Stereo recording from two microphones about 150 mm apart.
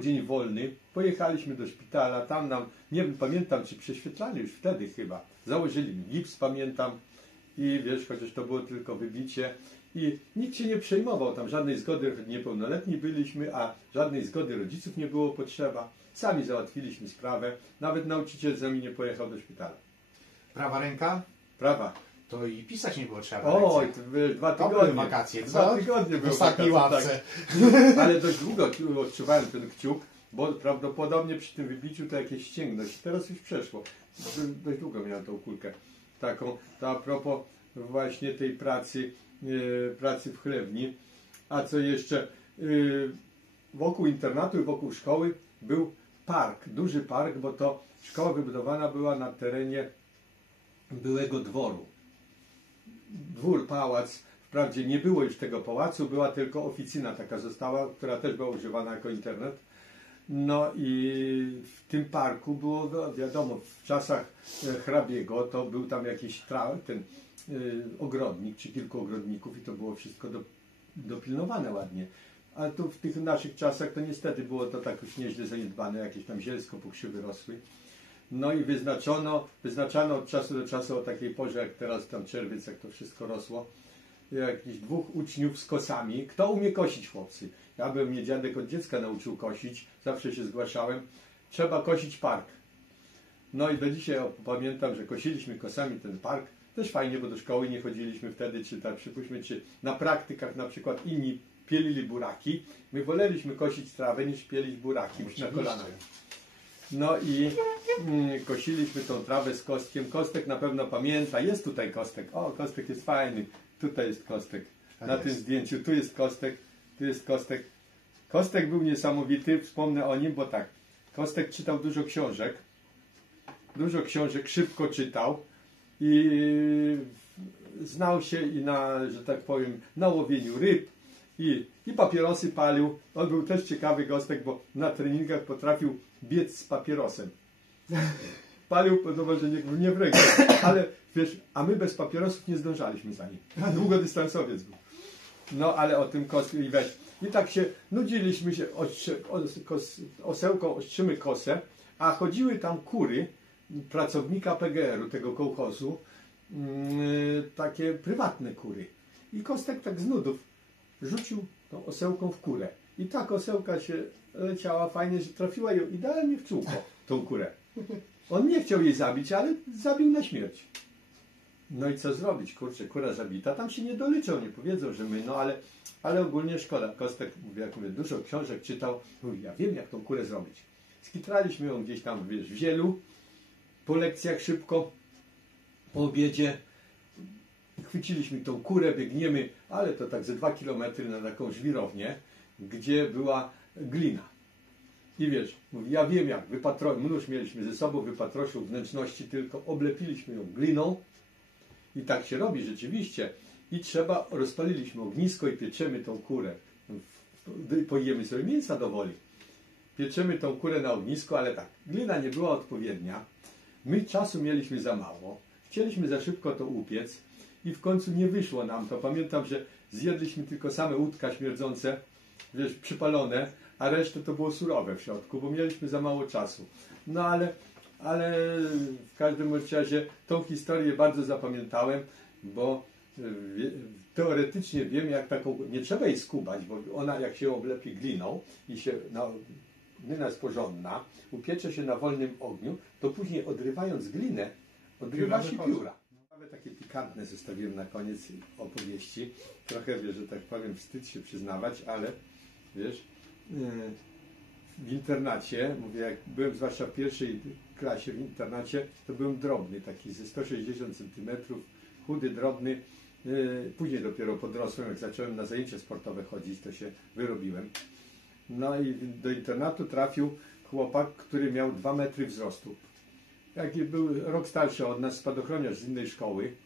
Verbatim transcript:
Dzień wolny, pojechaliśmy do szpitala, tam nam, nie wiem, pamiętam, czy prześwietlali już wtedy chyba, założyli mi gips, pamiętam, i wiesz, chociaż to było tylko wybicie, i nikt się nie przejmował, tam żadnej zgody, niepełnoletni byliśmy, a żadnej zgody rodziców nie było potrzeba, sami załatwiliśmy sprawę, nawet nauczyciel z nami nie pojechał do szpitala. Prawa ręka? Prawa. To i pisać nie było trzeba. Oj, to były dwa tygodnie. To były wakacje, co? Dwa tygodnie były w ostatniej ławce. Tak. Ale dość długo odczuwałem ten kciuk, bo prawdopodobnie przy tym wybiciu to jakieś ścięgność. Teraz już przeszło. Dość długo miałem tą kulkę taką. To a propos właśnie tej pracy, yy, pracy w chlewni. A co jeszcze? Yy, wokół internatu i wokół szkoły był park, duży park, bo to szkoła wybudowana była na terenie byłego dworu. Dwór, pałac, wprawdzie nie było już tego pałacu, była tylko oficyna taka została, która też była używana jako internet. No i w tym parku było, wiadomo, w czasach hrabiego to był tam jakiś ten y, ogrodnik, czy kilku ogrodników i to było wszystko do, dopilnowane ładnie. Ale tu w tych naszych czasach to niestety było to tak już nieźle zaniedbane, jakieś tam zielsko pokrzywy rosły. No i wyznaczono, wyznaczano od czasu do czasu o takiej porze, jak teraz tam czerwiec, jak to wszystko rosło, jakichś dwóch uczniów z kosami. Kto umie kosić, chłopcy? Ja bym mnie dziadek od dziecka nauczył kosić, zawsze się zgłaszałem. Trzeba kosić park. No i do dzisiaj pamiętam, że kosiliśmy kosami ten park. Też fajnie, bo do szkoły nie chodziliśmy wtedy, czy tak przypuśćmy, czy na praktykach na przykład inni pielili buraki. My woleliśmy kosić trawę niż pielić buraki na kolanach. No i mm, kosiliśmy tą trawę z Kostkiem. Kostek na pewno pamięta. Jest tutaj Kostek. O, Kostek jest fajny. Tutaj jest Kostek. Na tym zdjęciu. Tu jest Kostek. Tu jest Kostek. Kostek był niesamowity. Wspomnę o nim, bo tak. Kostek czytał dużo książek. Dużo książek. Szybko czytał. I znał się i na, że tak powiem, na łowieniu ryb. I, i papierosy palił. On był też ciekawy Kostek, bo na treningach potrafił biec z papierosem. Palił, podobno, że nie, nie w rękę, ale wiesz, a my bez papierosów nie zdążaliśmy za nim. Długodystansowiec był. No ale o tym Kostku i weź. I tak się nudziliśmy się, ostrze, os, osełką ostrzymy kosę, a chodziły tam kury pracownika P G R u, tego kołchozu, yy, takie prywatne kury. I Kostek tak z nudów rzucił tą osełką w kurę. I ta osełka się leciała fajnie, że trafiła ją idealnie w czółko, tą kurę. On nie chciał jej zabić, ale zabił na śmierć. No i co zrobić? Kurczę, kura zabita. Tam się nie dolyczą, nie powiedzą, że my, no ale, ale ogólnie szkoda. Kostek, mówię, jak mówię, dużo książek czytał. Mówi, ja wiem, jak tą kurę zrobić. Skitraliśmy ją gdzieś tam, wiesz, w zielu, po lekcjach szybko, po obiedzie. Chwyciliśmy tą kurę, biegniemy, ale to tak ze dwa kilometry na taką żwirownię, gdzie była glina. I wiesz, mówi, ja wiem jak, wypatro... nóż mieliśmy ze sobą, wypatroszył wnętrzności, tylko oblepiliśmy ją gliną i tak się robi rzeczywiście. I trzeba, rozpaliliśmy ognisko i pieczemy tą kurę. Pojemy sobie mięsa do woli. Pieczemy tą kurę na ognisko, ale tak, glina nie była odpowiednia. My czasu mieliśmy za mało. Chcieliśmy za szybko to upiec i w końcu nie wyszło nam to. Pamiętam, że zjedliśmy tylko same łódka śmierdzące, wiesz, przypalone, a resztę to było surowe w środku, bo mieliśmy za mało czasu. No ale, ale w każdym razie tą historię bardzo zapamiętałem, bo wie, teoretycznie wiem, jak taką, nie trzeba jej skubać, bo ona jak się oblepi gliną i się, no, glina jest porządna, upiecze się na wolnym ogniu, to później odrywając glinę, odrywa się pióra. Nawet takie pikantne zostawiłem na koniec opowieści. Trochę, wiesz, że tak powiem, wstyd się przyznawać, ale wiesz, w internacie, mówię, jak byłem zwłaszcza w pierwszej klasie w internacie, to byłem drobny, taki ze sto sześćdziesiąt centymetrów, chudy, drobny. Później dopiero podrosłem, jak zacząłem na zajęcia sportowe chodzić, to się wyrobiłem. No i do internatu trafił chłopak, który miał dwa metry wzrostu. Jaki był rok starszy od nas, spadochroniarz z innej szkoły,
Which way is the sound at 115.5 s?
15° left (ahead or behind).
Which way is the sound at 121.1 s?
10° left (ahead or behind).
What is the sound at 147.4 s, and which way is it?
Speech, 15° left (ahead or behind).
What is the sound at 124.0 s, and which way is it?
Speech, 15° left (ahead or behind).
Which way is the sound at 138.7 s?
15° left (ahead or behind).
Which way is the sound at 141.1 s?
15° left (ahead or behind).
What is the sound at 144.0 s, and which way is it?
Speech, 15° left (ahead or behind).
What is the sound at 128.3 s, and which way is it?
Speech, 10° left (ahead or behind).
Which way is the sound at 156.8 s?
15° left (ahead or behind).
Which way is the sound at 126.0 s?
15° left (ahead or behind).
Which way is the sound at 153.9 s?
15° left (ahead or behind).